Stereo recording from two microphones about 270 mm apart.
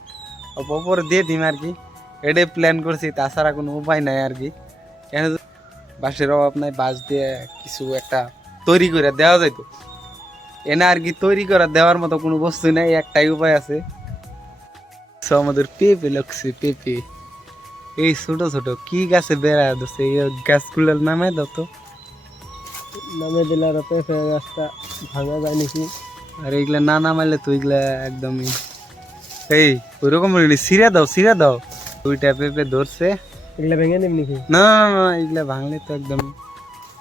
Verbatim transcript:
পরে দিয়ে দিম আর কি, এটাই প্ল্যান করছি, তাছাড়া কোনো উপায় নাই আর কি। কেন বাঁশের অভাব নাই, বাঁশ দিয়ে কিছু একটা তৈরি করে দেওয়া যাইতো, এনে আর কি তৈরি করে দেওয়ার মতো কোনো বস্তু নেই, একটাই উপায় আছে। সো আমাদের পেঁপে লাগছে, পেঁপে এই ছোট ছোট কি গাছে বেড়ায় দিচ্ছে, এই গাছগুলোর নামে দাও তো, নামে দিলে আর পেঁপে গাছটা ভাঙা যায় নাকি। আর এইগুলা না নামাইলে তো এইগুলা একদমই এই ওইরকম সিরা দাও, সিরা দাও। দুইটা পেঁপে ধরছে, এগুলা ভেঙে নেব নাকি? না না না, এগুলা ভাঙলে তো একদম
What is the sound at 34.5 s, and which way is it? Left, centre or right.
Speech, centre.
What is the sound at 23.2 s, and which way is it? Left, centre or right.
Speech, left.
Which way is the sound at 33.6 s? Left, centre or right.
Left.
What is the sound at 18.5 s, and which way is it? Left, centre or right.
Speech, centre.